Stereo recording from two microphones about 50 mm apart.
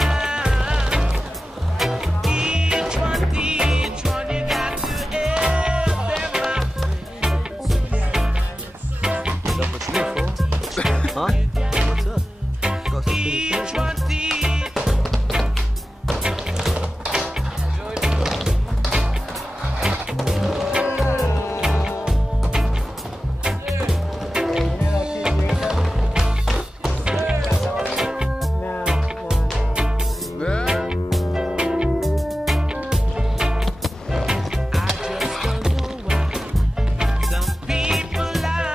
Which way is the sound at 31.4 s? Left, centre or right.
Centre.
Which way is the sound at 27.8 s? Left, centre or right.
Centre.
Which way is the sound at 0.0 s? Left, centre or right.
Centre.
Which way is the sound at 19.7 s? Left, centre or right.
Centre.